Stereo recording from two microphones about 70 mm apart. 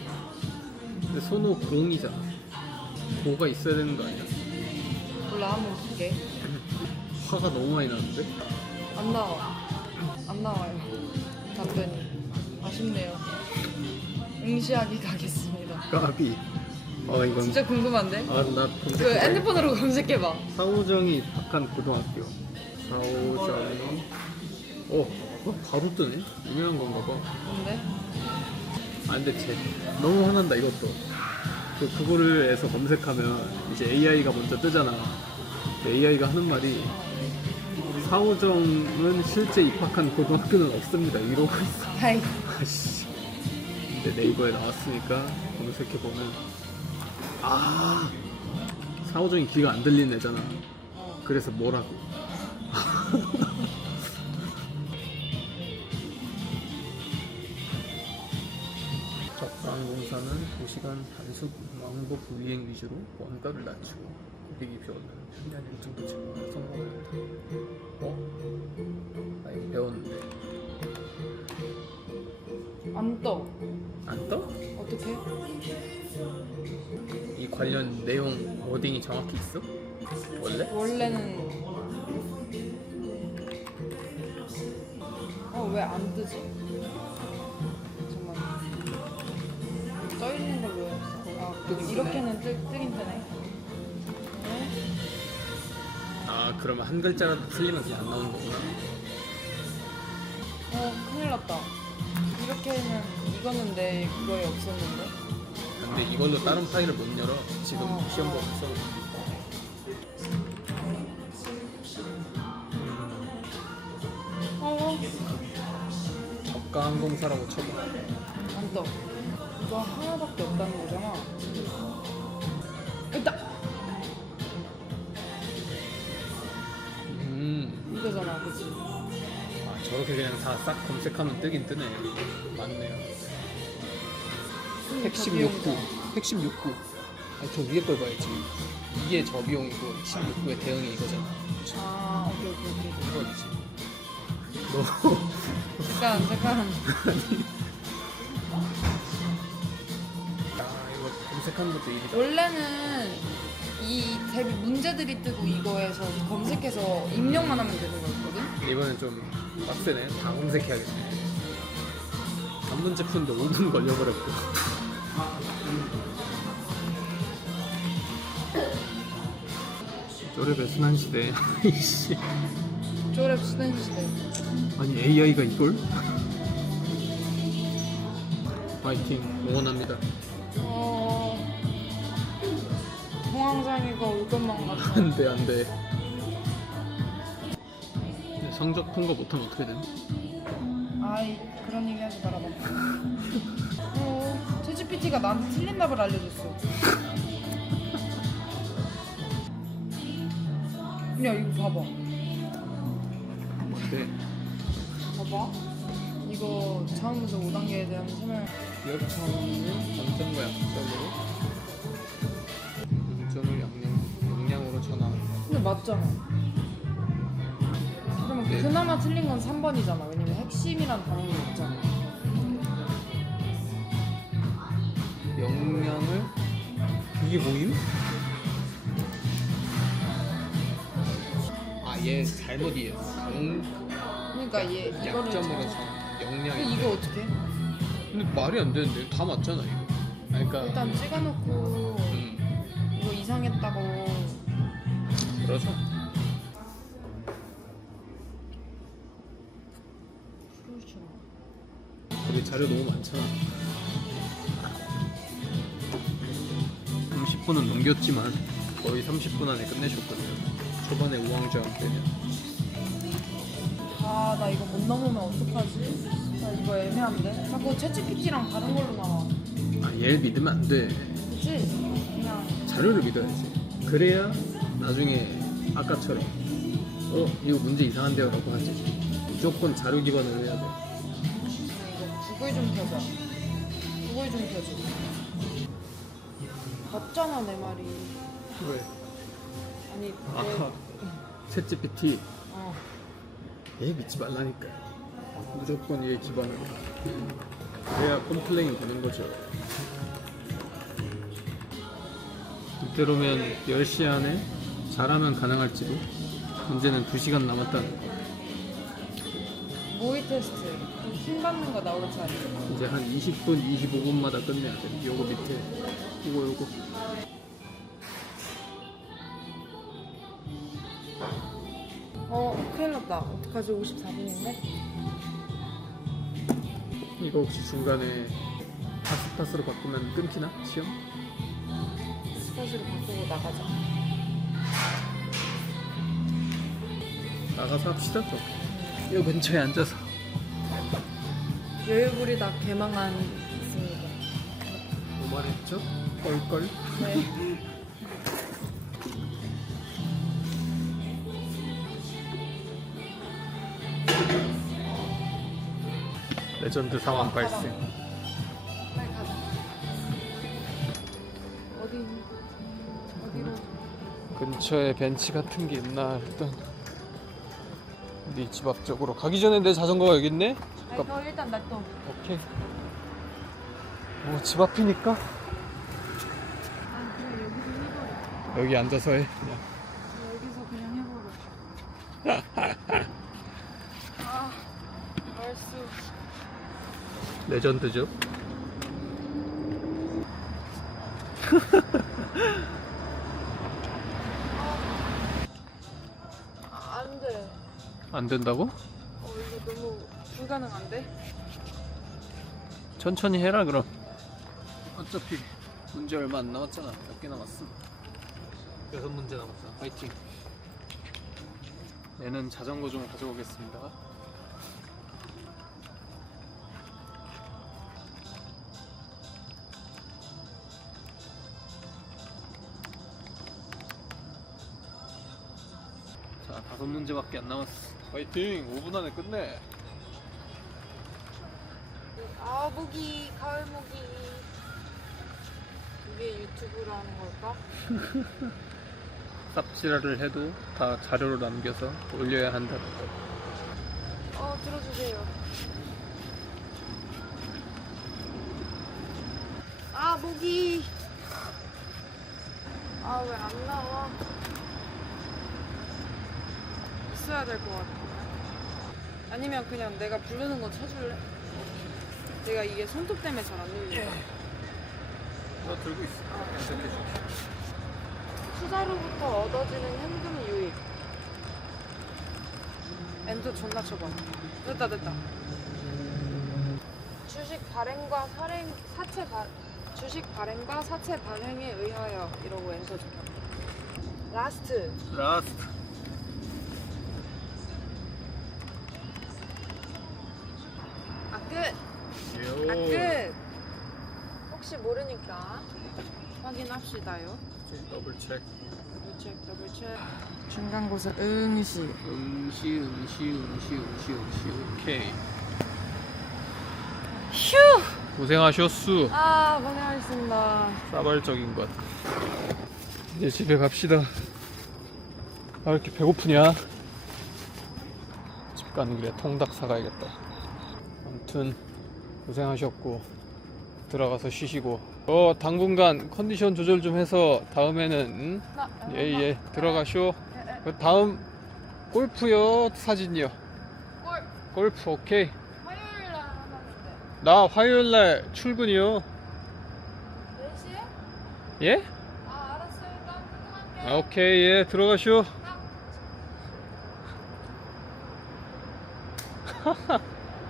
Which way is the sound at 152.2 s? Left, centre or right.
Centre.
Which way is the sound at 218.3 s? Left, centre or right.
Centre.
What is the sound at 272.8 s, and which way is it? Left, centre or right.
Speech, left.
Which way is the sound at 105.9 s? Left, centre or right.
Right.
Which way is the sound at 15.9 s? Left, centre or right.
Left.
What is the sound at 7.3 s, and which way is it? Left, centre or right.
Speech, left.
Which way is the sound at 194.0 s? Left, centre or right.
Centre.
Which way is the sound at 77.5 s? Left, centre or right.
Right.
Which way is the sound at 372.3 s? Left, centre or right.
Right.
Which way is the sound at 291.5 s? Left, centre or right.
Left.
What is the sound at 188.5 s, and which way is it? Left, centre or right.
Speech, left.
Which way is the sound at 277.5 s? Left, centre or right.
Left.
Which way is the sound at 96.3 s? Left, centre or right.
Right.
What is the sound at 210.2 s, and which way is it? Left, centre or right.
Speech, centre.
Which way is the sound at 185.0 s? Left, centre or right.
Left.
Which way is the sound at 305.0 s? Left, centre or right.
Left.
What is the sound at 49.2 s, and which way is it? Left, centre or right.
Speech, left.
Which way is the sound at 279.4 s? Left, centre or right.
Left.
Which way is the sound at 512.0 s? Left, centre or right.
Centre.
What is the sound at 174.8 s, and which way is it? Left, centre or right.
Speech, left.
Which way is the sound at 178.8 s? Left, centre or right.
Left.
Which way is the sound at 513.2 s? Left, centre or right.
Right.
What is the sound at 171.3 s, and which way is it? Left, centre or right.
Speech, left.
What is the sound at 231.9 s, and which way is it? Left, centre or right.
Speech, centre.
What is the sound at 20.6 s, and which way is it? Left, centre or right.
Speech, left.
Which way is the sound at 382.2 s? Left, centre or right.
Centre.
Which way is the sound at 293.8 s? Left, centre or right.
Left.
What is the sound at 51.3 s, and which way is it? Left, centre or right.
Speech, left.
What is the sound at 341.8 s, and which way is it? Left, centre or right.
Music, right.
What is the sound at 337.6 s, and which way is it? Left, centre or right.
Speech, left.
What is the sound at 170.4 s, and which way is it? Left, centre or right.
Speech, left.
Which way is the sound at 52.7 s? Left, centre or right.
Left.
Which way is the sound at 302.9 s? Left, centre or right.
Left.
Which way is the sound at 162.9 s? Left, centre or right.
Right.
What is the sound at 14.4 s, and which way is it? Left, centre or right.
Speech, centre.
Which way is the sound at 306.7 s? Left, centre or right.
Left.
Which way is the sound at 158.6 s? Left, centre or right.
Right.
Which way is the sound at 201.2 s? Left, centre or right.
Centre.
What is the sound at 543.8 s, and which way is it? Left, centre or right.
Speech, centre.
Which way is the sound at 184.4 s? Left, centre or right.
Left.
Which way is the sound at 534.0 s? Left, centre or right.
Centre.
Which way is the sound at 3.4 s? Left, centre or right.
Left.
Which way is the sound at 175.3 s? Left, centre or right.
Left.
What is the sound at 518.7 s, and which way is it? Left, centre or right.
Speech, centre.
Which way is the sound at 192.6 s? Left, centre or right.
Left.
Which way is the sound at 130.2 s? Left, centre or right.
Centre.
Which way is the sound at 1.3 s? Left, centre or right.
Left.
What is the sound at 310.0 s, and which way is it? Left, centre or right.
Music, centre.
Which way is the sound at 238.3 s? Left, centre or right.
Centre.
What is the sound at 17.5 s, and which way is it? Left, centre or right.
Speech, centre.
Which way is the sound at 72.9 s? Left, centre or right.
Centre.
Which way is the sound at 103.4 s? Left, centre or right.
Centre.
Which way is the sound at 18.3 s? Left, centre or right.
Left.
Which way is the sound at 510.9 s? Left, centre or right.
Right.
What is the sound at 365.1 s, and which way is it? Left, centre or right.
Speech, centre.